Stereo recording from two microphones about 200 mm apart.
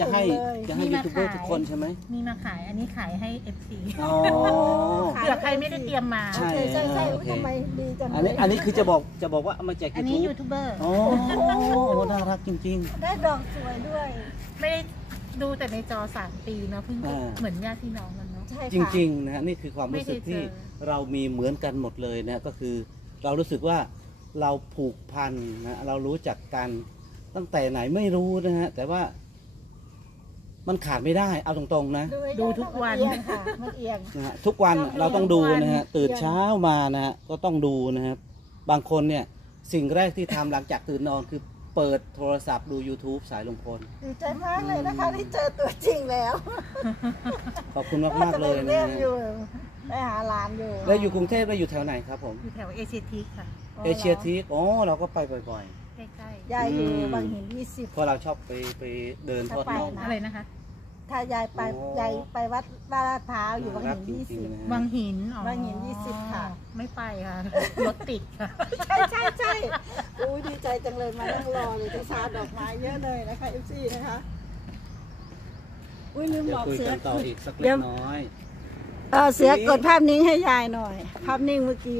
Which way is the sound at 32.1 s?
20° right (ahead or behind).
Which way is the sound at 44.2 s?
15° right (ahead or behind).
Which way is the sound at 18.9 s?
40° right (ahead or behind).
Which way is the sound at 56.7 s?
50° right (ahead or behind).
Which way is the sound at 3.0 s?
5° right (ahead or behind).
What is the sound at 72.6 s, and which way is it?
Speech, 40° right (ahead or behind).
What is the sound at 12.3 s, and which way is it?
Speech, 30° left (ahead or behind).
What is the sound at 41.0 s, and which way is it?
Speech, 45° right (ahead or behind).